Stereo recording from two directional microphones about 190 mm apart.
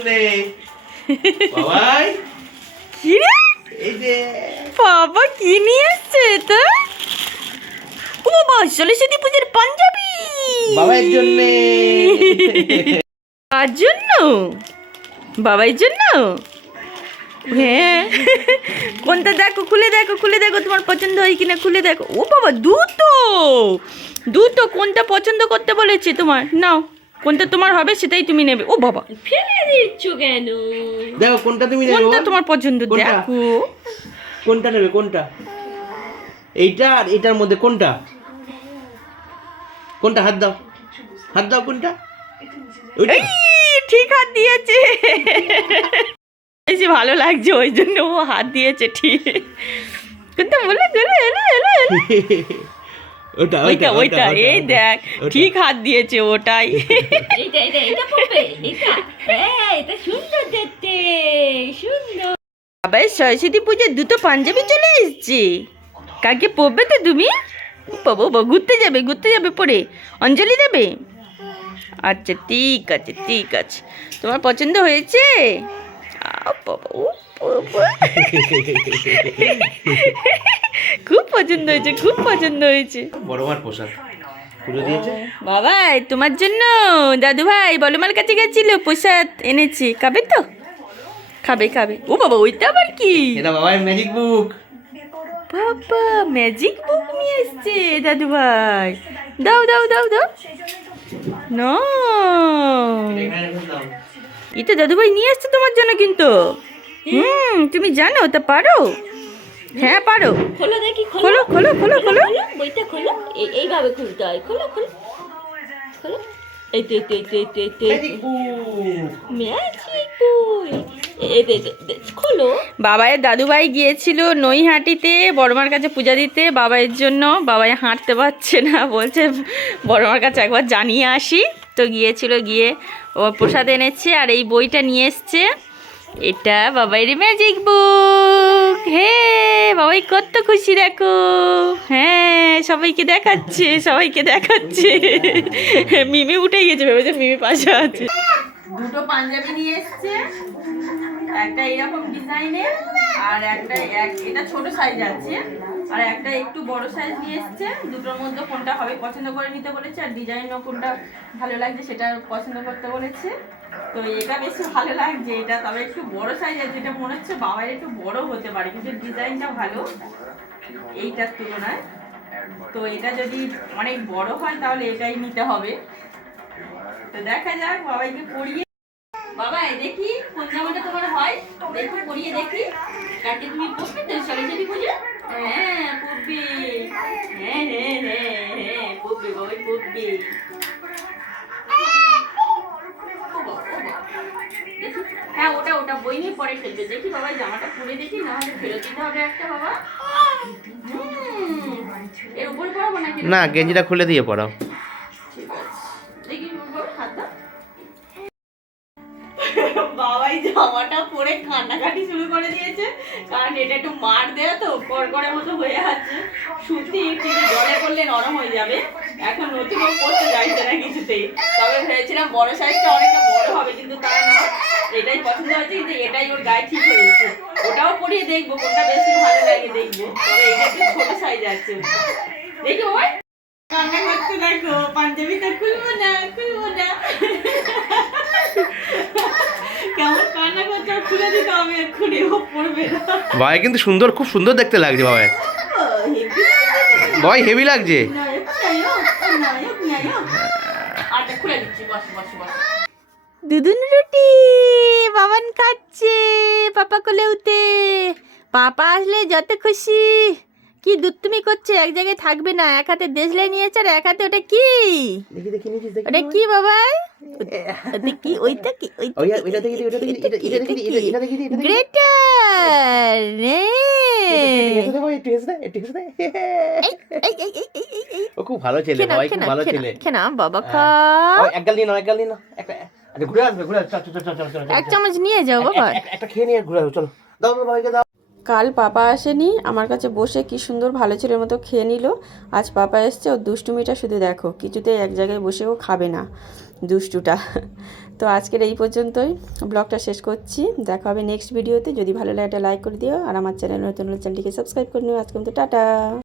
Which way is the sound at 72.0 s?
10° left (ahead or behind).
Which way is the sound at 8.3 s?
10° right (ahead or behind).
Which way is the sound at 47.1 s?
Centre (ahead or behind).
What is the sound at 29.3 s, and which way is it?
Speech, 55° left (ahead or behind).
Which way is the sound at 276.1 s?
Centre (ahead or behind).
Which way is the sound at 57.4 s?
20° left (ahead or behind).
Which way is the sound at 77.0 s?
10° right (ahead or behind).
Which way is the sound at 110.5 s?
40° left (ahead or behind).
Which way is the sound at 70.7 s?
15° left (ahead or behind).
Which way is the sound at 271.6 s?
20° right (ahead or behind).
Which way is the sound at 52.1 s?
45° right (ahead or behind).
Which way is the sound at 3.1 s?
5° left (ahead or behind).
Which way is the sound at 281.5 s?
Centre (ahead or behind).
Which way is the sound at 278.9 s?
20° right (ahead or behind).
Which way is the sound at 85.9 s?
10° left (ahead or behind).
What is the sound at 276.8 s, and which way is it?
Speech, 20° right (ahead or behind).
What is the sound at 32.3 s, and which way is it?
A child's voice, centre (ahead or behind).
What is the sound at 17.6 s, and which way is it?
Speech, 5° right (ahead or behind).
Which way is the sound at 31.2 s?
45° right (ahead or behind).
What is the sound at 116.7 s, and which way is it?
Speech, 30° left (ahead or behind).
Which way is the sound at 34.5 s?
45° right (ahead or behind).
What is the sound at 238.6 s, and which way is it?
Laughter, 5° left (ahead or behind).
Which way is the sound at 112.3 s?
35° left (ahead or behind).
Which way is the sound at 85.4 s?
30° left (ahead or behind).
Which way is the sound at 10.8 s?
20° right (ahead or behind).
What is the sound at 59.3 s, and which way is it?
Speech, 30° left (ahead or behind).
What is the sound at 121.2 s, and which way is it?
Speech, 25° left (ahead or behind).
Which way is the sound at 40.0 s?
50° right (ahead or behind).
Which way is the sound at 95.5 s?
5° left (ahead or behind).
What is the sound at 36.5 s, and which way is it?
Speech, 45° right (ahead or behind).